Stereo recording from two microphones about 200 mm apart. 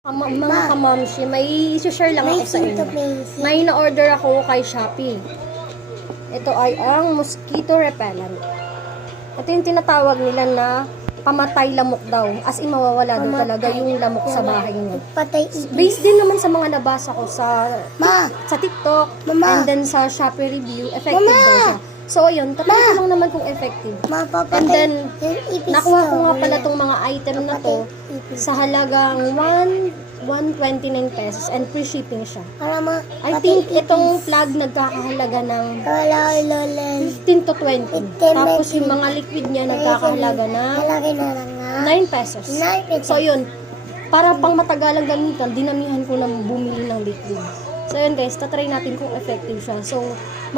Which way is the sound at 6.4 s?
35° left (ahead or behind).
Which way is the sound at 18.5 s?
35° left (ahead or behind).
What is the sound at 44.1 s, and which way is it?
Speech, 25° left (ahead or behind).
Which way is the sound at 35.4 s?
20° left (ahead or behind).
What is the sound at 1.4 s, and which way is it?
A woman's voice, 55° left (ahead or behind).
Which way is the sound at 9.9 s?
10° left (ahead or behind).